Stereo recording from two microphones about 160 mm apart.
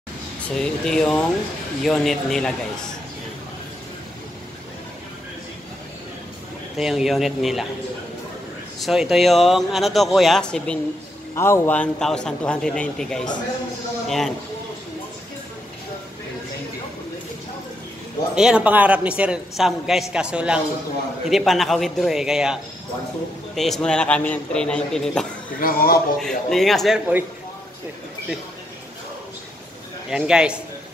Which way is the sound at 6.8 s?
Centre (ahead or behind).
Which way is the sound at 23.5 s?
Centre (ahead or behind).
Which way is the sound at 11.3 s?
15° left (ahead or behind).